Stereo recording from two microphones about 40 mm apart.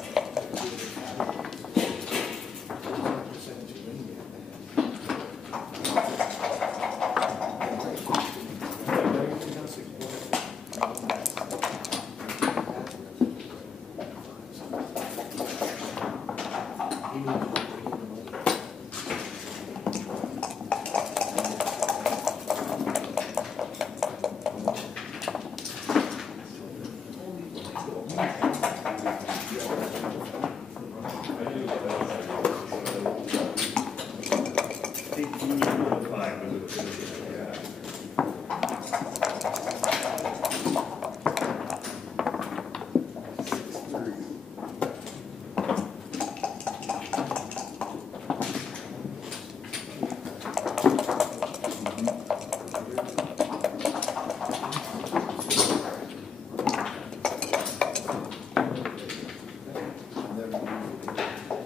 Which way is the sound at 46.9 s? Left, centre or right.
Centre.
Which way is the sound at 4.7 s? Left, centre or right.
Centre.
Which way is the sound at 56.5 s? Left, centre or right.
Centre.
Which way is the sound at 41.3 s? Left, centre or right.
Centre.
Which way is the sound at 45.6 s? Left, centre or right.
Centre.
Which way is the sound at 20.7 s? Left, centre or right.
Left.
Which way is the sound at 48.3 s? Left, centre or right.
Centre.